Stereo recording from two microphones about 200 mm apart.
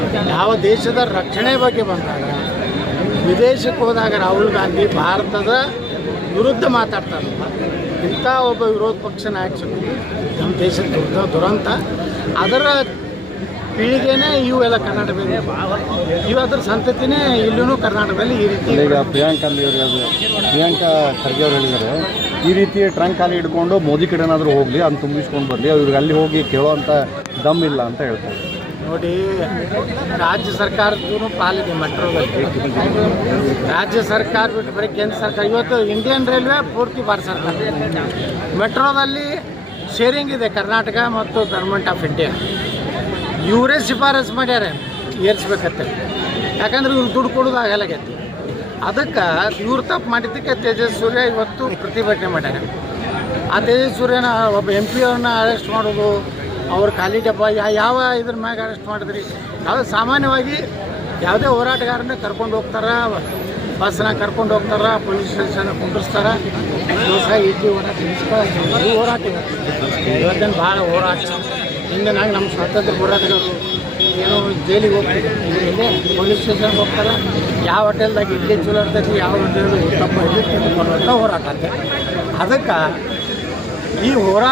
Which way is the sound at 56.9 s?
Centre (ahead or behind).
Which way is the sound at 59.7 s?
Centre (ahead or behind).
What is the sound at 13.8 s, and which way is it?
Speech, centre (ahead or behind).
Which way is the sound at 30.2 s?
Centre (ahead or behind).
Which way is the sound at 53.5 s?
Centre (ahead or behind).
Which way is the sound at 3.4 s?
Centre (ahead or behind).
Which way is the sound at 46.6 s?
Centre (ahead or behind).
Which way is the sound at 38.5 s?
Centre (ahead or behind).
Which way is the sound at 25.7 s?
15° right (ahead or behind).